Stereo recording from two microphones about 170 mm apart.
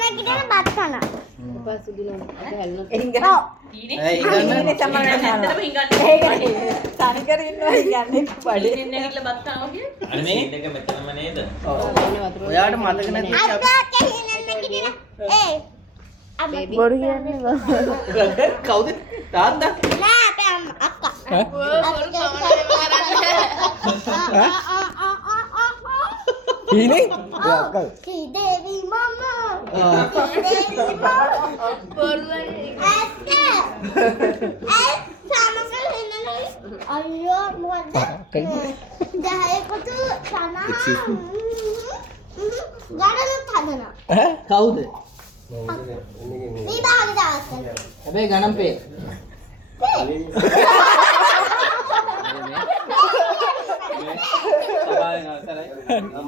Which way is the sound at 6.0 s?
20° left (ahead or behind).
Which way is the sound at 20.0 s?
35° left (ahead or behind).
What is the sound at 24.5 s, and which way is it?
Laughter, 25° left (ahead or behind).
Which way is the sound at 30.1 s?
10° left (ahead or behind).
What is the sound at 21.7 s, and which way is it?
Speech, 20° left (ahead or behind).